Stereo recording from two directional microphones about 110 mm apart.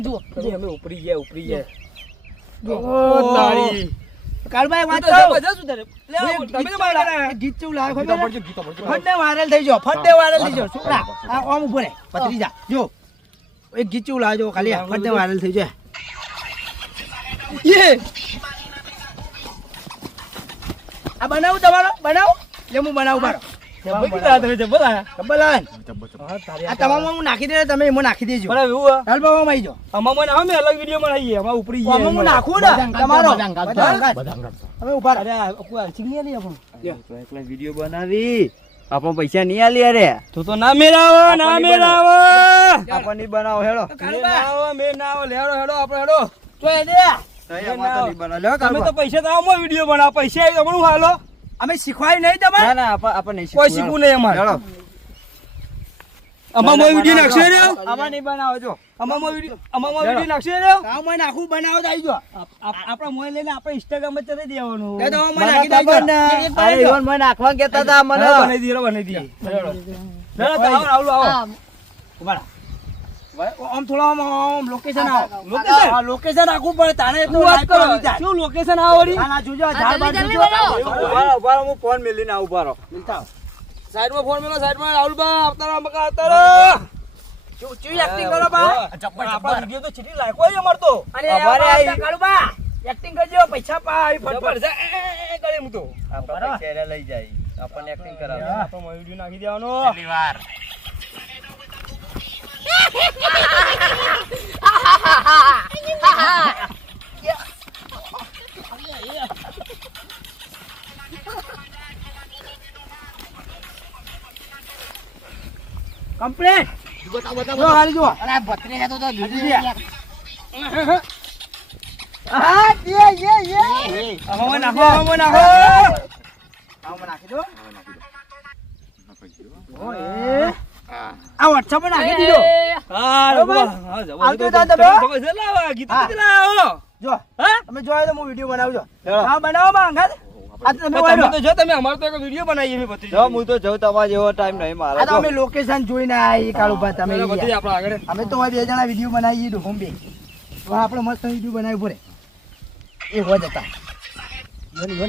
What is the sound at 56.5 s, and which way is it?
A man's voice, 55° right (ahead or behind).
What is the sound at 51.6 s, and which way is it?
Speech, 30° left (ahead or behind).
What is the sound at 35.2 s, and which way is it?
Speech, 35° right (ahead or behind).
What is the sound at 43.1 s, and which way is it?
Speech, 20° left (ahead or behind).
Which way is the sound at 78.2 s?
15° right (ahead or behind).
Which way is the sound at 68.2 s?
30° right (ahead or behind).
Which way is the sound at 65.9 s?
25° left (ahead or behind).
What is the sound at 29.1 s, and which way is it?
Speech, 55° left (ahead or behind).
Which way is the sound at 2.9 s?
10° right (ahead or behind).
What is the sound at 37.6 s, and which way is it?
Speech, 5° left (ahead or behind).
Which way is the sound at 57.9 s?
Centre (ahead or behind).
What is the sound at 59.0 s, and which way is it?
A man's voice, 25° right (ahead or behind).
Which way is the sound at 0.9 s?
25° right (ahead or behind).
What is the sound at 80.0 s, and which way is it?
Speech, 10° right (ahead or behind).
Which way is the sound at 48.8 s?
20° right (ahead or behind).